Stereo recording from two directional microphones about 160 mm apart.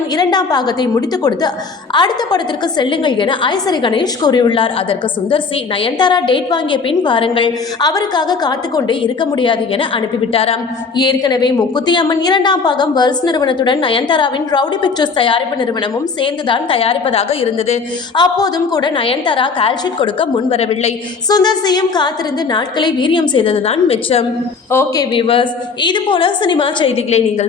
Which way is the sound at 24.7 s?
15° left (ahead or behind).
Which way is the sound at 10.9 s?
25° left (ahead or behind).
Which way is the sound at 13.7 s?
30° left (ahead or behind).